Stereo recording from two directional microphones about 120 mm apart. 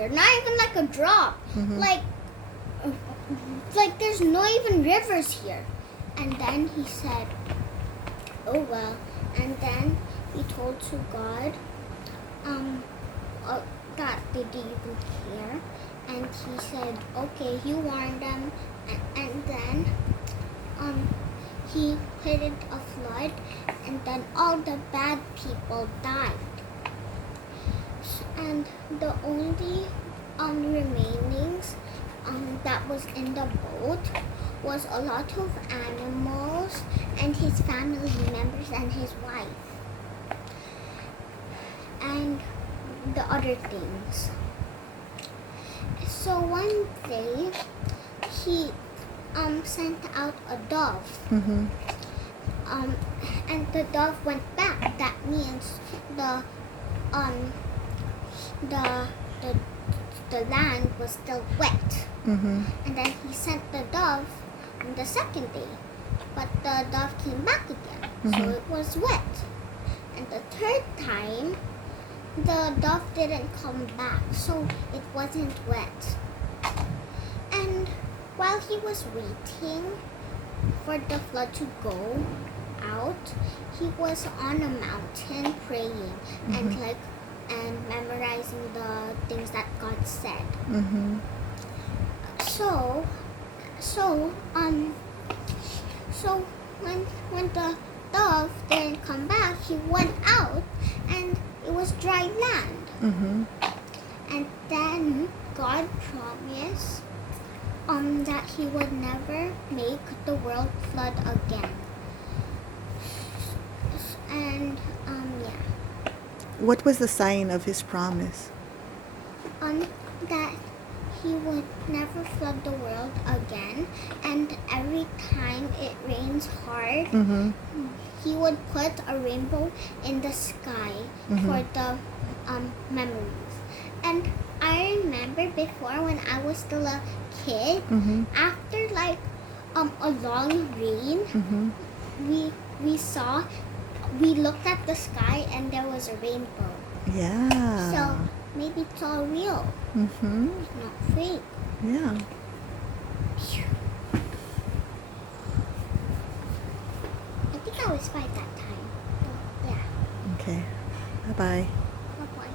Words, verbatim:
Not even like a drop. Mm-hmm. Like, like there's no even rivers here. And then he said, oh well. And then he told to God um, uh, that they didn't even care. And he said, okay, he warned them. And, and then um, he created a flood. And then all the bad people died. And the only um, remainings um, that was in the boat was a lot of animals and his family members and his wife and the other things. So one day he um, sent out a dove. Mm-hmm. um, and the dove went back. That means the um, the the the land was still wet. Mm-hmm. And then he sent the dove on the second day, but the dove came back again, mm-hmm. so it was wet. And the third time, the dove didn't come back, so it wasn't wet. And while he was waiting for the flood to go out, he was on a mountain praying, mm-hmm. and like and memorizing the things that God said. Mm-hmm. So, so um, so when when the dove didn't come back, he went out, and it was dry land. Mm-hmm. And then God promised um that He would never make the world flood again. And um yeah. What was the sign of His promise? Um, that He would never flood the world again, and every time it rains hard, mm-hmm. He would put a rainbow in the sky, mm-hmm. for the um, memories. And I remember before when I was still a kid, mm-hmm. after like um a long rain, mm-hmm. we we saw. We looked at the sky and there was a rainbow. Yeah. So maybe it's all real. Mm-hmm. It's not fake. Yeah. I think I was five that time. So, yeah. Okay. Bye-bye.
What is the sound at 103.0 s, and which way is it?
Speech, 10° left (ahead or behind).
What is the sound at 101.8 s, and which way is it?
A woman's voice, 35° left (ahead or behind).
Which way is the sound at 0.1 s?
40° left (ahead or behind).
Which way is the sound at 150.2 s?
10° left (ahead or behind).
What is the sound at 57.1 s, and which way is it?
A child's voice, 35° left (ahead or behind).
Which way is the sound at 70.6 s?
35° left (ahead or behind).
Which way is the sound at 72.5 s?
35° left (ahead or behind).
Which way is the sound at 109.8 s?
30° left (ahead or behind).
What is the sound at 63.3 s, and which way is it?
A child's voice, 35° left (ahead or behind).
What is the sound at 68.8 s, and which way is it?
A child's voice, 35° left (ahead or behind).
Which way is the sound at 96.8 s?
35° left (ahead or behind).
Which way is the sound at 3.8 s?
45° left (ahead or behind).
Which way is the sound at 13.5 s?
35° left (ahead or behind).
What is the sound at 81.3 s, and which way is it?
Child singing, 35° left (ahead or behind).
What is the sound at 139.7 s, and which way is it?
A woman's voice, 35° left (ahead or behind).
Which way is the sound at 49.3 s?
35° left (ahead or behind).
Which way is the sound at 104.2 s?
35° left (ahead or behind).